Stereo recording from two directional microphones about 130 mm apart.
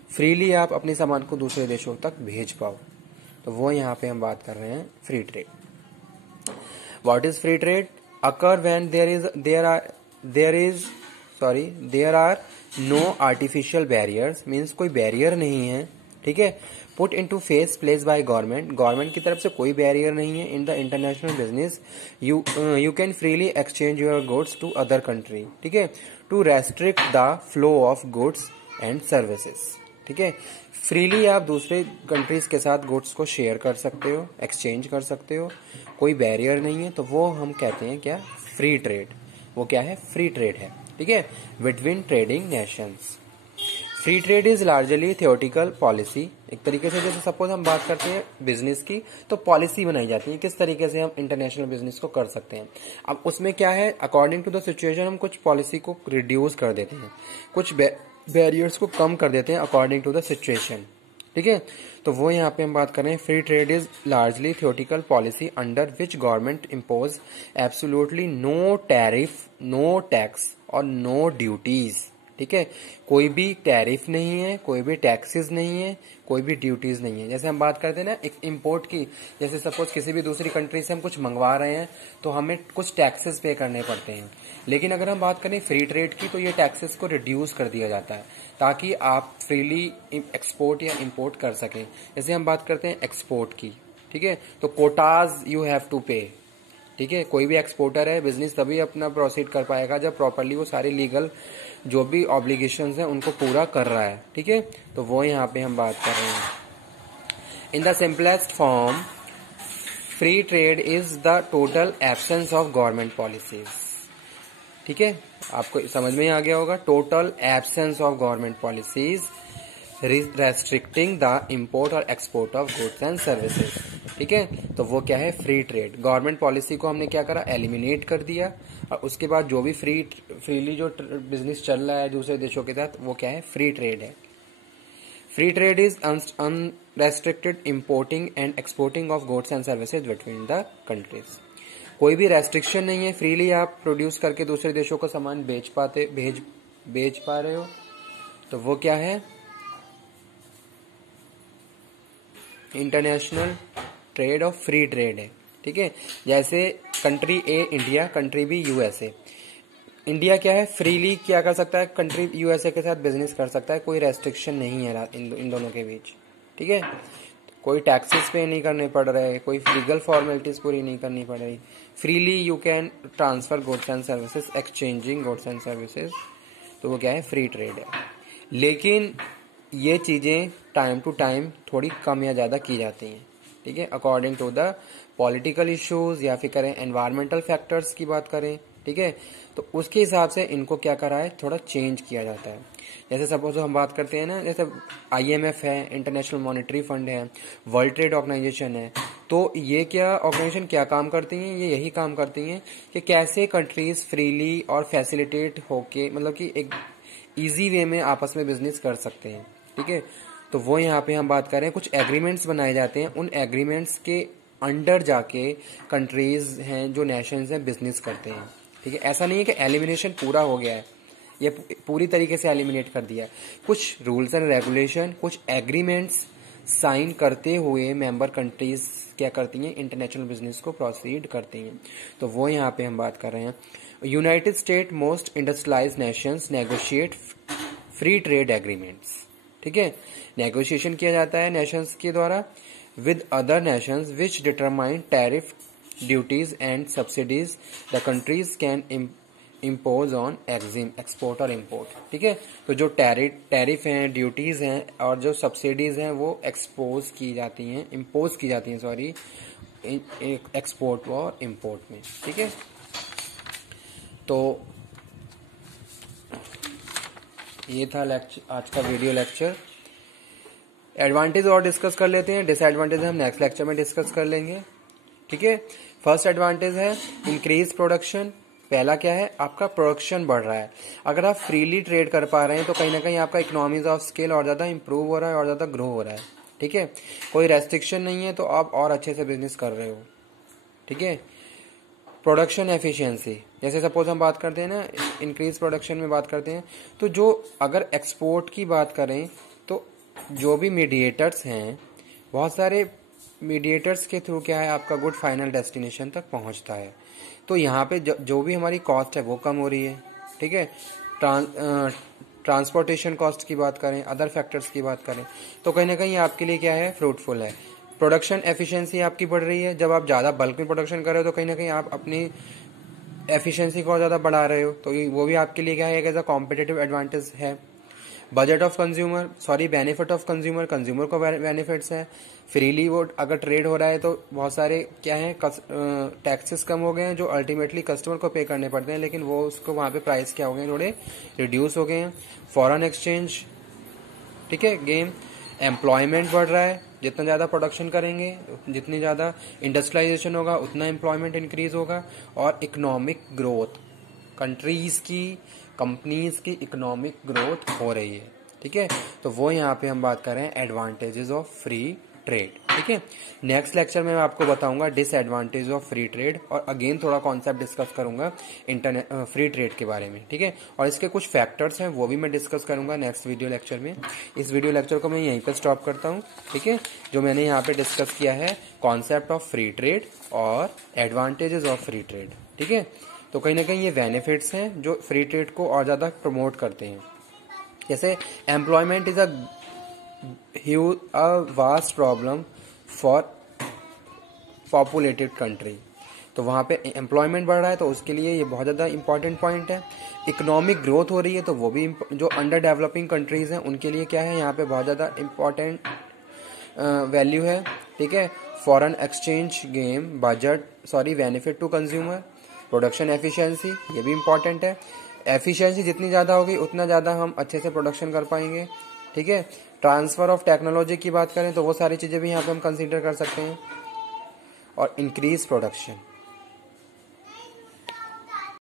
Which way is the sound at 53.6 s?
40° right (ahead or behind).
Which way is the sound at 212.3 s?
20° right (ahead or behind).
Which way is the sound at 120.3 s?
25° right (ahead or behind).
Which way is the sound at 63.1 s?
55° right (ahead or behind).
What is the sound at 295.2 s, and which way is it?
Speech, 35° right (ahead or behind).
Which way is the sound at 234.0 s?
30° right (ahead or behind).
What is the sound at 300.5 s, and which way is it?
Speech, 30° right (ahead or behind).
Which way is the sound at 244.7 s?
30° right (ahead or behind).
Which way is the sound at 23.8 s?
25° right (ahead or behind).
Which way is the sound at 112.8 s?
35° right (ahead or behind).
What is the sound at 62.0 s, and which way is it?
A man's voice, 25° right (ahead or behind).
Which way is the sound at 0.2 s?
25° right (ahead or behind).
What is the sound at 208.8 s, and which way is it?
Speech, 25° right (ahead or behind).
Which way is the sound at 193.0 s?
15° right (ahead or behind).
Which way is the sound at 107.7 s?
20° right (ahead or behind).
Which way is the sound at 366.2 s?
35° right (ahead or behind).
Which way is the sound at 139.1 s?
25° right (ahead or behind).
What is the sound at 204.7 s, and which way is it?
Speech, 40° right (ahead or behind).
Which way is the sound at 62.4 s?
40° right (ahead or behind).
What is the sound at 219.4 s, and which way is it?
Speech, 25° right (ahead or behind).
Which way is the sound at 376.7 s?
40° right (ahead or behind).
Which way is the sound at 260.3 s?
40° right (ahead or behind).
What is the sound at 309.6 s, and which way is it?
A man's voice, 25° right (ahead or behind).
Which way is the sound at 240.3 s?
25° right (ahead or behind).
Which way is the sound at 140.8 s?
35° right (ahead or behind).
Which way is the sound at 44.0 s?
25° right (ahead or behind).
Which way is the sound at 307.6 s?
35° right (ahead or behind).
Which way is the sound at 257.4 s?
45° right (ahead or behind).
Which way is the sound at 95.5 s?
20° right (ahead or behind).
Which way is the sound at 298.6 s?
40° right (ahead or behind).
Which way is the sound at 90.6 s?
50° right (ahead or behind).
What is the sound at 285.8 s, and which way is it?
Speech, 25° right (ahead or behind).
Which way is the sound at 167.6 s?
20° right (ahead or behind).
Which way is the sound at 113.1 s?
25° right (ahead or behind).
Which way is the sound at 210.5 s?
45° right (ahead or behind).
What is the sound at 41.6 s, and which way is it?
A man's voice, 35° right (ahead or behind).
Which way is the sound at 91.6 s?
35° right (ahead or behind).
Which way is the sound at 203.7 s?
20° right (ahead or behind).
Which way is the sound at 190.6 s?
25° right (ahead or behind).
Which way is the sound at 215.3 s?
20° right (ahead or behind).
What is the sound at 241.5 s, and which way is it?
Speech, 25° right (ahead or behind).